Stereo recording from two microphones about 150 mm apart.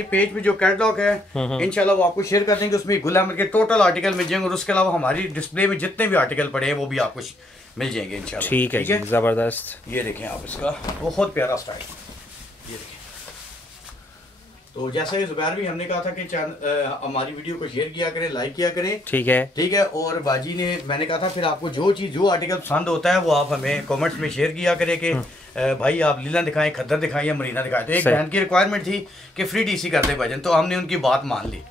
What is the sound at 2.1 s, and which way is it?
Speech, 20° left (ahead or behind).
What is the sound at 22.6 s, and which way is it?
Speech, 5° left (ahead or behind).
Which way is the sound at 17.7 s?
30° left (ahead or behind).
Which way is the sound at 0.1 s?
10° left (ahead or behind).